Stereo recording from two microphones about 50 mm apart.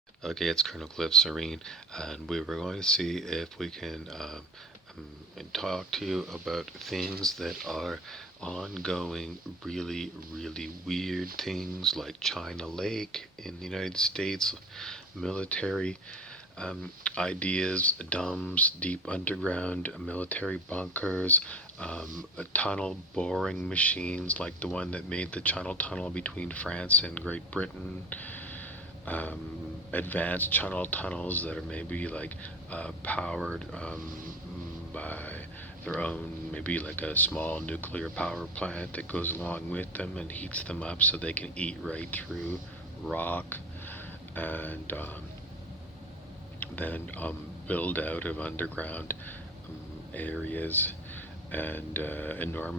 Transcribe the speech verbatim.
against Colonel Cliff Serene, and we were going to see if we can um, um, talk to you about things that are ongoing, really, really weird things like China Lake in the United States, military um, ideas, dumbs, deep underground military bunkers, um, tunnel boring machines like the one that made the Channel Tunnel between France and Great Britain, um, advanced channel tunnels that are maybe like uh, powered um, by their own, maybe like a small nuclear power plant that goes along with them and heats them up so they can eat right through rock, and um, then um, build out of underground um, areas and uh, enormous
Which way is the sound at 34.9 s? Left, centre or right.
Left.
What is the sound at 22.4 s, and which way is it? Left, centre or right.
Speech, left.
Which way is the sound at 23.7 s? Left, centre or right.
Left.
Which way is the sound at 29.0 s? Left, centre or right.
Left.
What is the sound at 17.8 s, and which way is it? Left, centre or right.
Speech, left.